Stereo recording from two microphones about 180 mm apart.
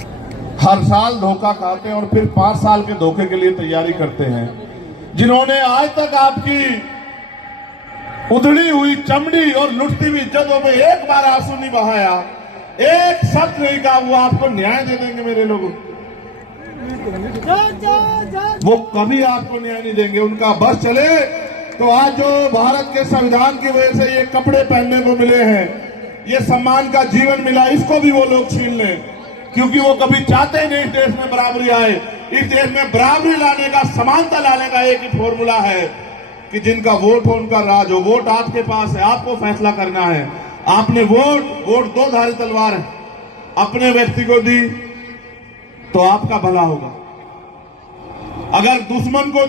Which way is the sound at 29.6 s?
30° left (ahead or behind).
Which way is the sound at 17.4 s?
35° left (ahead or behind).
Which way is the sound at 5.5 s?
30° left (ahead or behind).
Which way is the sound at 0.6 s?
25° left (ahead or behind).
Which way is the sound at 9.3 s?
30° left (ahead or behind).